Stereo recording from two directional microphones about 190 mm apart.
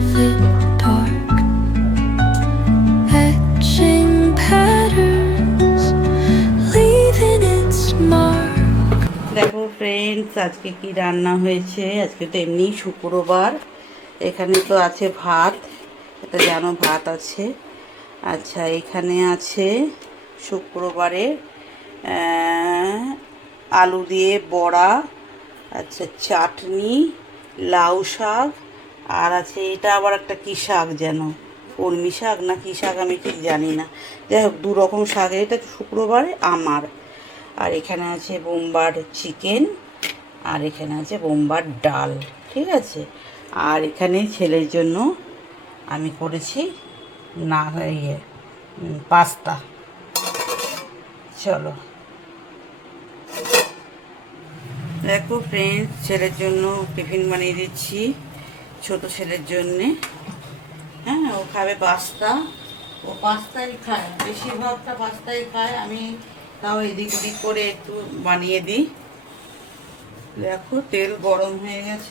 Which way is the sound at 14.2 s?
10° right (ahead or behind).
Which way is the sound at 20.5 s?
15° right (ahead or behind).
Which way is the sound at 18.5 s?
5° right (ahead or behind).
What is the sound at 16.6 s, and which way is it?
Speech, 10° right (ahead or behind).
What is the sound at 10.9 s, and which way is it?
Speech, centre (ahead or behind).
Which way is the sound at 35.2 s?
5° right (ahead or behind).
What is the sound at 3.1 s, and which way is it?
Music, centre (ahead or behind).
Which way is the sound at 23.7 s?
10° right (ahead or behind).